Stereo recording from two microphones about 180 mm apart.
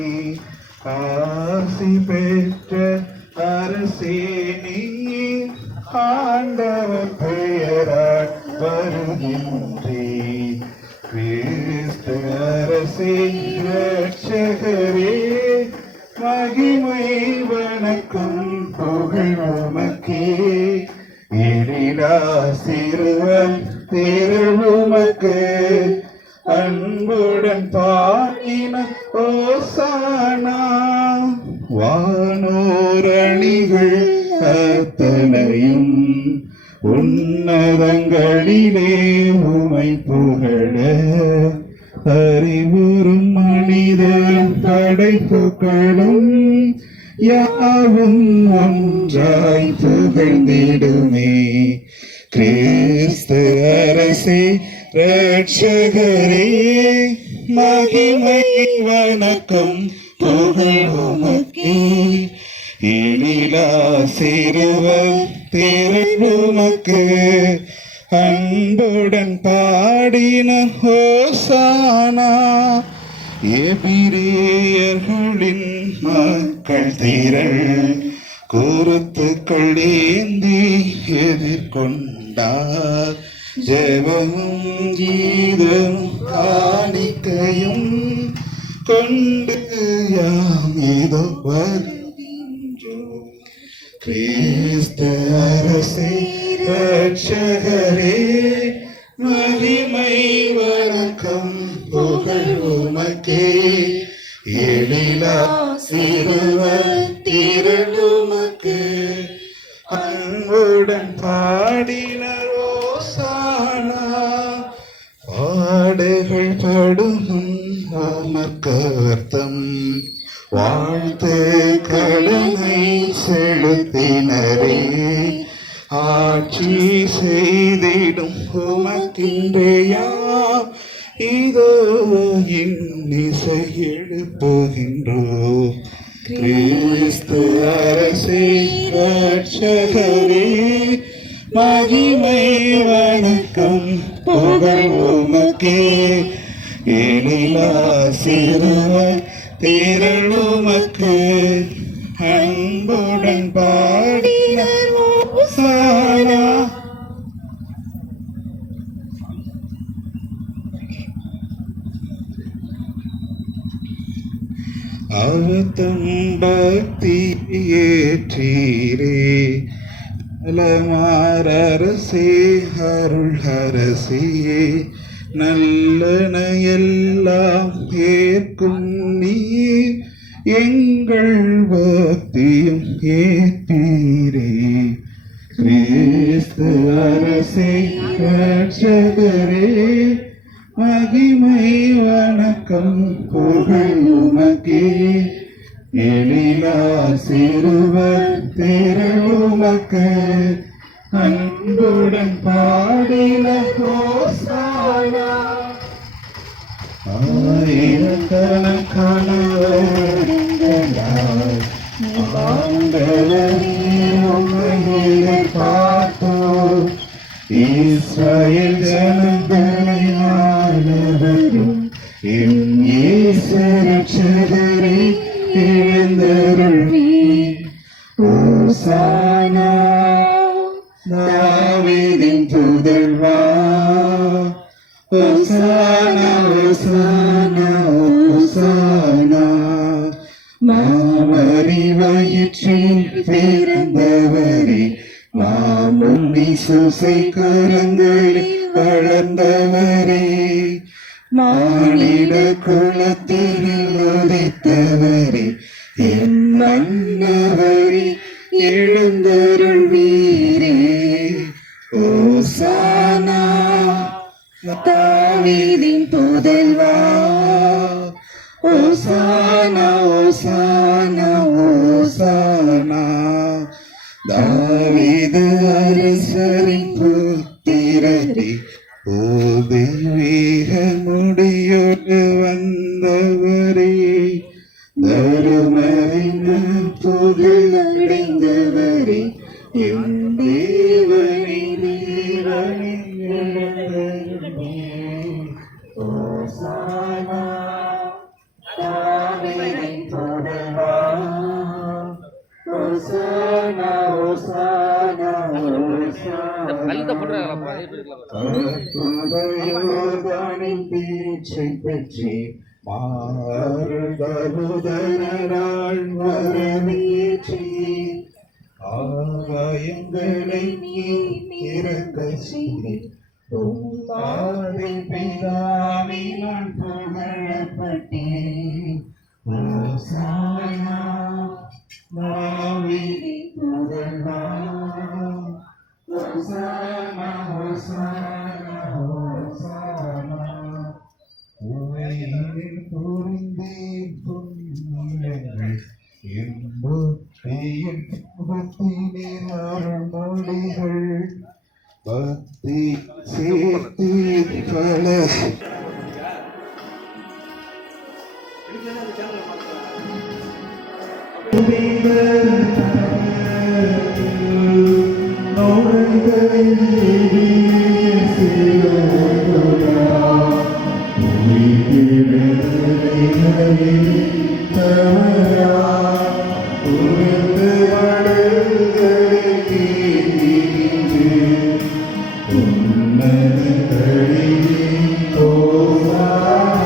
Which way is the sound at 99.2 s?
30° right (ahead or behind).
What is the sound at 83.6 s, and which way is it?
Music, 25° right (ahead or behind).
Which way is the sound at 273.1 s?
60° right (ahead or behind).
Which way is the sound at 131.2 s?
35° right (ahead or behind).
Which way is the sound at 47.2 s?
60° right (ahead or behind).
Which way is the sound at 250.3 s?
60° right (ahead or behind).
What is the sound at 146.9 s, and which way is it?
Chant, 45° right (ahead or behind).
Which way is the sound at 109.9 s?
20° right (ahead or behind).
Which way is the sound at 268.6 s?
60° right (ahead or behind).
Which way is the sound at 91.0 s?
20° right (ahead or behind).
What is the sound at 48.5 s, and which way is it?
Mantra, 65° right (ahead or behind).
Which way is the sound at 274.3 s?
60° right (ahead or behind).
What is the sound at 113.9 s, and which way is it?
Music, 30° right (ahead or behind).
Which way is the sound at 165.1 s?
50° right (ahead or behind).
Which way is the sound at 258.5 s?
65° right (ahead or behind).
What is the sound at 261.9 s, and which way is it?
A capella, 60° right (ahead or behind).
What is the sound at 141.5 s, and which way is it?
Mantra, 25° right (ahead or behind).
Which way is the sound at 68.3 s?
45° right (ahead or behind).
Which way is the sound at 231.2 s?
70° right (ahead or behind).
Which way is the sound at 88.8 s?
25° right (ahead or behind).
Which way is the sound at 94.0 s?
25° right (ahead or behind).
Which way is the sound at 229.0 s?
65° right (ahead or behind).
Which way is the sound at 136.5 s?
30° right (ahead or behind).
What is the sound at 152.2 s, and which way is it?
Mantra, 45° right (ahead or behind).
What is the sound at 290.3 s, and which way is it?
Music, 65° right (ahead or behind).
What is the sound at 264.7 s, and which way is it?
Music, 55° right (ahead or behind).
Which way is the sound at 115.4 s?
25° right (ahead or behind).